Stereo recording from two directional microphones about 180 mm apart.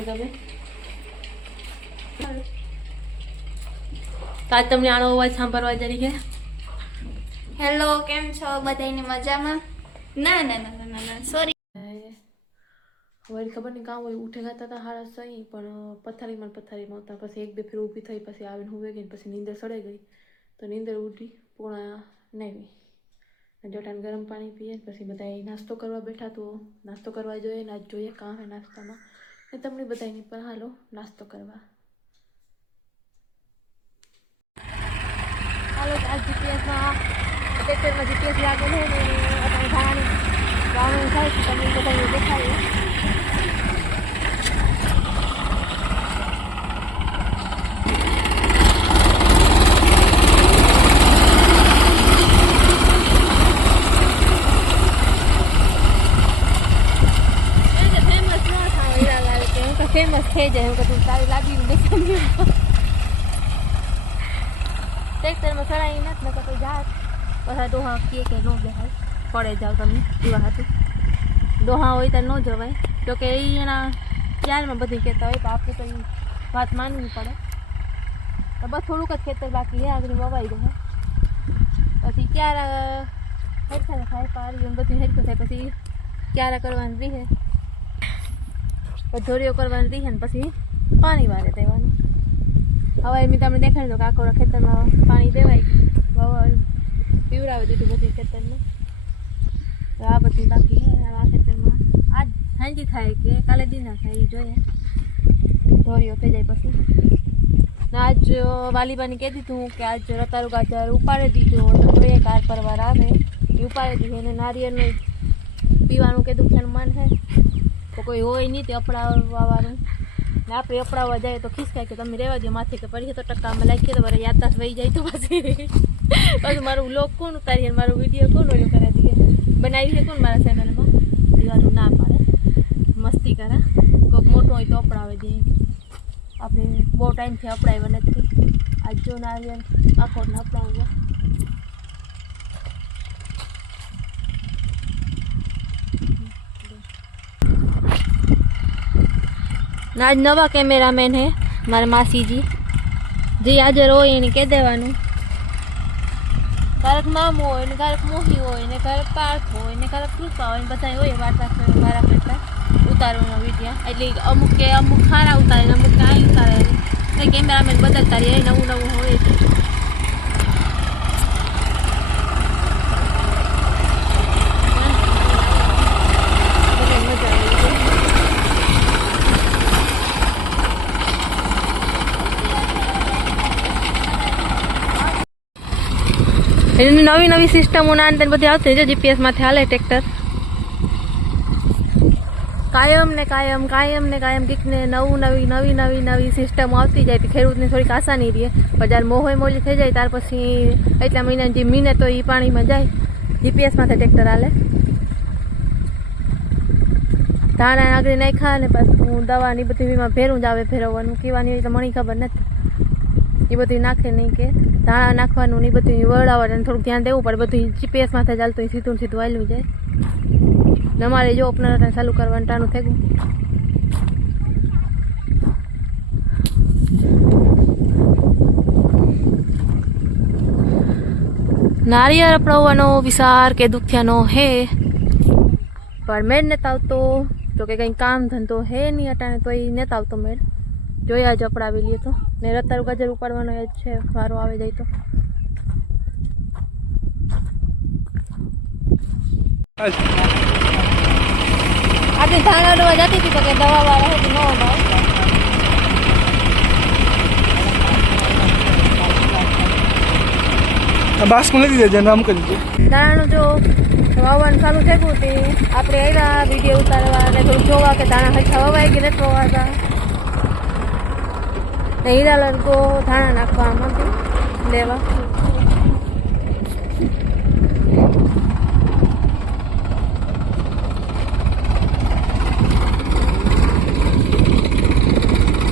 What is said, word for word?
આજ તમને આનો અવાજ સાંભળવા તરીકે હેલો કેમ છો બધાની મજામાં ના ના ના ના ના સોરી હવે ખબર નહીં કામ હોય ઉઠે ગાતા હતા હારા સહી પણ પથારીમાં પથારીમાં હતા પછી એક બે ફેર ઊભી થઈ પછી આવીને હુવે ગઈ પછી નીંદર સડાઈ ગઈ તો નીંદર ઉઠી પૂણા નહીં જોટાને ગરમ પાણી પીએ પછી બધા નાસ્તો કરવા બેઠા તો નાસ્તો કરવા જોઈએ ને આજ જોઈએ કાં હે નાસ્તામાં ને તમને બધાની પર હાલો નાસ્તો કરવા હાલો આજ જીપીએસમાં ટ્રેક્ટરમાં જીપીએસ લાગેલું ને અત્યારે ભાડાની વાવણી થાય છે તમને બધાને દેખાય फेमस थे जाए हम कभी तारी लागी देखेंगे ट्रेक्टर में सराई ना न कोई जात पछा दोहा किए के नो बेहाय पड़े जाओ तमे एवा हाथू दोहा होय त नो जवाय तो के एना चार में बधी कहता होय तो आपको तो बात माननी पड़े तो बस थोड़ू क खेतर बाकी है आगरी ववाई दे પછી ક્યારા હેરખા થાય પારી એમ બધું હેરખું થાય પછી ક્યારા કરવાનું બી હે ધોરીઓ કરવાની રહી છે ને પછી પાણી વારે દેવાનું હવે એમ તમને દેખાડી દો કે આખોડા ખેતરમાં પાણી દેવાય ગયું પીવડાવી દીધું બધી ખેતરને આ બધી બાકી આ ખેતરમાં આજ સાંજી થાય કે કાલે દીના થાય એ જોઈએ ધોરીઓ થઈ જાય પછી ને આજ વાલીબાની કહી દીધું કે આજ રતારું ગાજર ઉપાડી દીધું તો જોઈએ કાર પરવાર આવે એ ઉપાડી દીધું એને નારિયેળનું પીવાનું કીધું ખેલમાન થાય તો કોઈ હોય નહીં તે અપડાવવાનું ને આપણે અપડાવવા જાય તો ખીસકાય કે તમે રહેવા દો માથે કે પડી તો ટક્કામાં લાગી તો મારે યાદદાસ્ત વહી જાય તો પછી પછી મારું વ્લોગ કોણ ઉતારીએ મારો વિડીયો કોણ ઓલું કરા દઈએ બનાવી છે કોણ મારા ચેનલમાં દીવાનું ના પાડે મસ્તી કરા કોઈક મોટો હોય તો અપડાવે દઈએ આપણે બહુ ટાઈમથી અપડાવ્યા નથી આજ જો નારિયેળ આખોને અપડાવવું आज नवा कैमरामैन है मारा मासी जी जी आज रोए ने कह देवानु घरक मामू होय ने घरक मोही होय ने घरक पार्थ होय ने घरक कृपा होय बताय होय वार्ता मारा करता उतारવાનો વિડિયો એટલે અમુક કે અમુક ખારા ઉતારે ને અમુક કાઈ ઉતારે ને કેમેરામેન બદલતા રહે નવું નવું હોય नवी नवी सिस्टमों अंदर बधी आवती जो जीपीएस माथे हाले ट्रेक्टर कायम ने कायम कायम ने कायम किक ने नवी नवी नवी नवी नवी सिस्टम आवती जाए खेडूत ने थोड़ी आसानी रहे पर जब मोहोय मोली थी जाए त्यार पछी एटला महीना जी मीने तो ई पानी में जाए जीपीएस माथे ट्रेक्टर हाले धाणा आगरी नाख्या ने पाछुं दवा ने बधी में भेरूं ज आवे फेरववानुं कीवानी तो मने खबर नथी એ બધું નાખે નહીં કે ધાણા નાખવાનું ને બધું વળાવવાનું થોડુંક ધ્યાન દેવું પડે બધું જીપીએસ માથે ચાલતું સીધું સીધું હાલ્યું જાય અમારે જો ઓપનર ચાલુ કરવાનું ટાણું થઈ ગયું નારિયેળ અપડાવવાનો વિચાર કે દુખ્યાનો હે પણ મેળ નતા આવતો તો કે કંઈ કામ ધંધો હે નહીં અટાણે તો એ નતા આવતો મેળ જોઈએ આજ અપડાવી લઈએ તો ને રતારું ગાજર ઉપાડવાનો એ છે વારો આવી જાય તો આજે ધાણા ડોવા જતી હતી તો કે દવા વાળા હતી નો ભાઈ બાસ કોને દીધે નામ કરી દે ધાણાનું જો વાવવાનું ચાલુ થઈ ગયું તે આપણે એના વિડીયો ઉતારવા ને થોડું જોવા કે ધાણા હરખા વવાઈ કે નથી વવાતા हीरालाल को धाणा नाखवा लेवा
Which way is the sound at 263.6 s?
70° left (ahead or behind).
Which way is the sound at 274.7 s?
15° left (ahead or behind).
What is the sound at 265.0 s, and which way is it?
Speech, 75° left (ahead or behind).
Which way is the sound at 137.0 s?
Centre (ahead or behind).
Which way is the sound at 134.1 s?
5° left (ahead or behind).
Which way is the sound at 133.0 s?
5° left (ahead or behind).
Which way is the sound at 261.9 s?
15° left (ahead or behind).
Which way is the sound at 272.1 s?
15° left (ahead or behind).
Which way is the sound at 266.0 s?
15° left (ahead or behind).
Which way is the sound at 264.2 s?
15° left (ahead or behind).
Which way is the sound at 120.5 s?
20° left (ahead or behind).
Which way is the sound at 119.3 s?
10° left (ahead or behind).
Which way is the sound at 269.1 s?
65° left (ahead or behind).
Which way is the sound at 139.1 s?
10° left (ahead or behind).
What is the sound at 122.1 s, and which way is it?
Speech, 5° left (ahead or behind).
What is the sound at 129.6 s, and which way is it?
Speech, 5° left (ahead or behind).